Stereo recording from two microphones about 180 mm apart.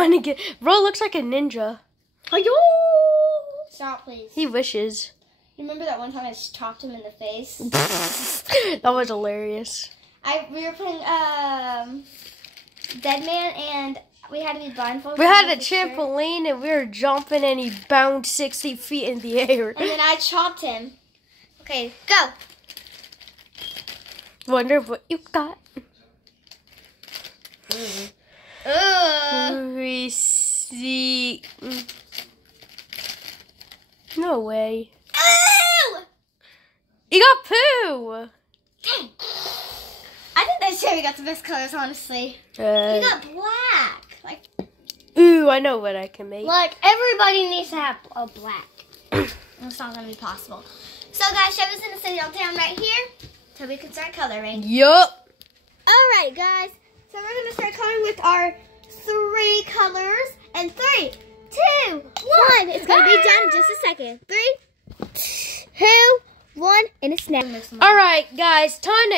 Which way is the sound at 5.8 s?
35° right (ahead or behind).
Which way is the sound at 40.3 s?
5° right (ahead or behind).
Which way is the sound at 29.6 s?
Centre (ahead or behind).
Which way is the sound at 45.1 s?
Centre (ahead or behind).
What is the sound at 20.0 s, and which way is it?
A woman's voice, 35° right (ahead or behind).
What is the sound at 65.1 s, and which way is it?
A child's voice, 60° right (ahead or behind).